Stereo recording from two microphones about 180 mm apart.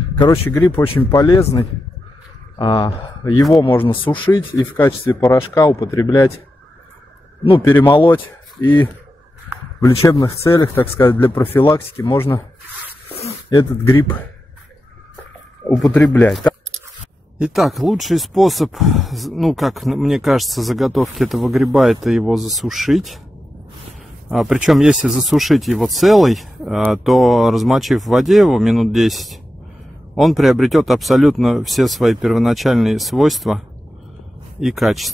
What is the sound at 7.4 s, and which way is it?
Speech, 15° left (ahead or behind).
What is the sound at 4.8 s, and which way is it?
Speech, 15° left (ahead or behind).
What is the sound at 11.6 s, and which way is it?
Speech, 25° left (ahead or behind).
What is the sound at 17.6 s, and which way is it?
Speech, centre (ahead or behind).